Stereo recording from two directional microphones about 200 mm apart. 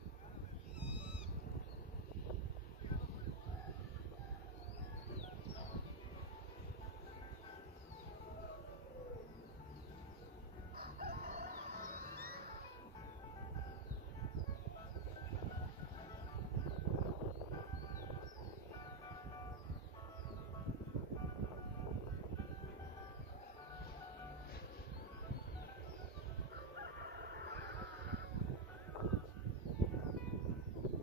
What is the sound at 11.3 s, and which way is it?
Music, 45° right (ahead or behind).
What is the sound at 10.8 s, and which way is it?
Crowing, 50° right (ahead or behind).